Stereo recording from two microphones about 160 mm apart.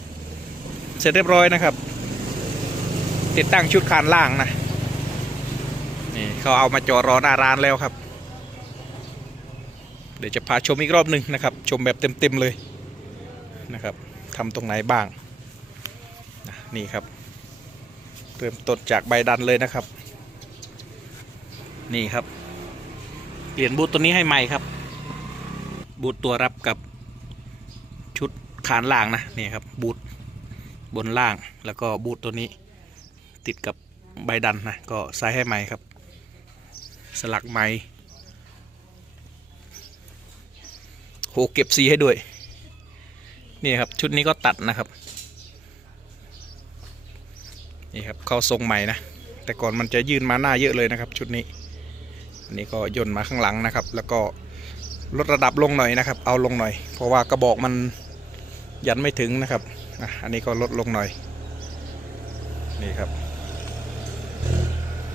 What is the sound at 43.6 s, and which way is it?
Speech, 10° left (ahead or behind).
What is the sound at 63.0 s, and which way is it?
Speech, 10° right (ahead or behind).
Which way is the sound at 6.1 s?
5° left (ahead or behind).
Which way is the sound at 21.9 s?
5° left (ahead or behind).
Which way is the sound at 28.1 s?
Centre (ahead or behind).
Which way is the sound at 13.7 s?
5° left (ahead or behind).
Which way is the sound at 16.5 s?
Centre (ahead or behind).